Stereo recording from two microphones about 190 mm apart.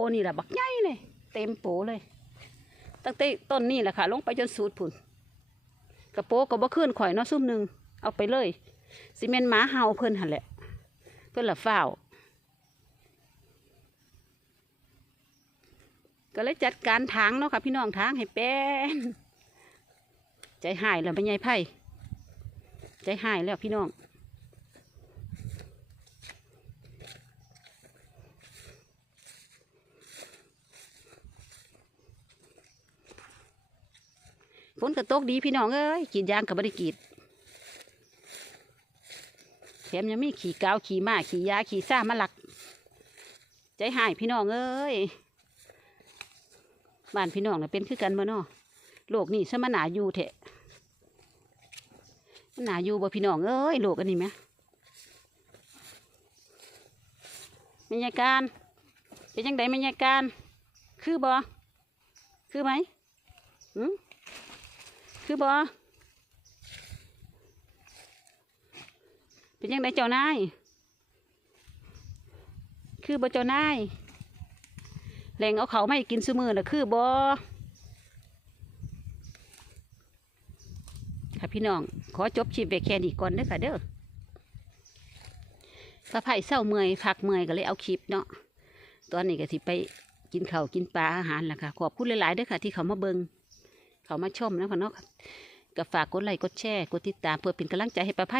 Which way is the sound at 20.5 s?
Centre (ahead or behind).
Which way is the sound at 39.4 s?
65° right (ahead or behind).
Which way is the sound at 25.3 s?
60° right (ahead or behind).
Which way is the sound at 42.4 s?
65° right (ahead or behind).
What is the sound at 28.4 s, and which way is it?
Roaring cats, 65° right (ahead or behind).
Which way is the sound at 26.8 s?
65° right (ahead or behind).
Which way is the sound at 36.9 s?
65° right (ahead or behind).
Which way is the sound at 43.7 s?
Centre (ahead or behind).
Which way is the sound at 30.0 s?
65° right (ahead or behind).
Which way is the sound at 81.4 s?
Centre (ahead or behind).